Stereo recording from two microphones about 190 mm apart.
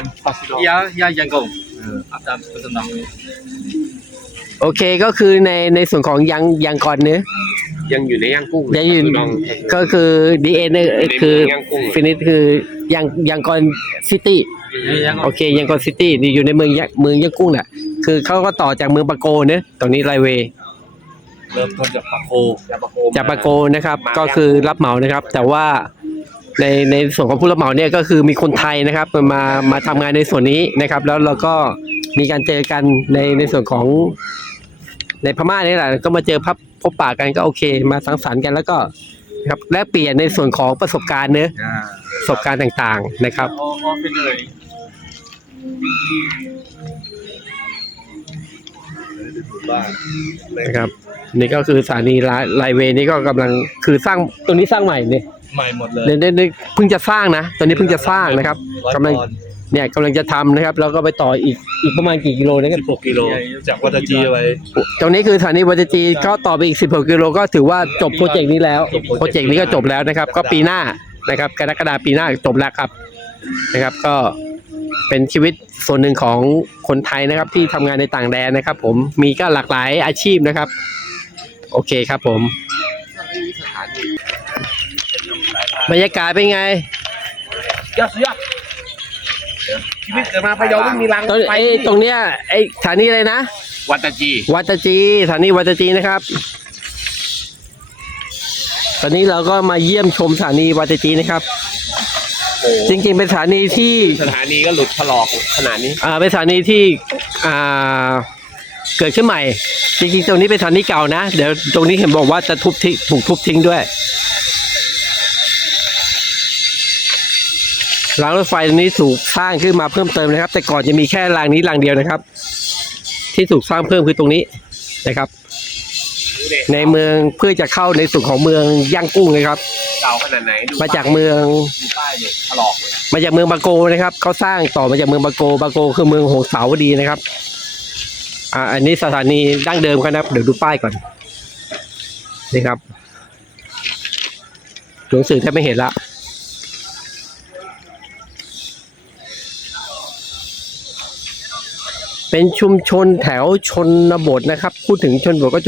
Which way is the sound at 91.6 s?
25° left (ahead or behind).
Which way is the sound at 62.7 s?
50° left (ahead or behind).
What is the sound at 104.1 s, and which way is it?
Speech, 45° left (ahead or behind).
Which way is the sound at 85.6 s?
5° left (ahead or behind).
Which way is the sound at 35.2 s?
15° left (ahead or behind).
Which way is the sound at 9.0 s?
40° left (ahead or behind).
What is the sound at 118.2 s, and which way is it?
Speech, 5° left (ahead or behind).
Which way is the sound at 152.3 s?
10° left (ahead or behind).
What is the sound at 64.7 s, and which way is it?
Speech, 20° left (ahead or behind).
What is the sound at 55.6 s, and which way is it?
Speech, 40° left (ahead or behind).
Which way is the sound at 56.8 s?
Centre (ahead or behind).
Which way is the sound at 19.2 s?
5° left (ahead or behind).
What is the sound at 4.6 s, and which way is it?
Speech, 5° left (ahead or behind).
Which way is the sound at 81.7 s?
Centre (ahead or behind).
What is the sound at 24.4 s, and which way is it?
Speech, centre (ahead or behind).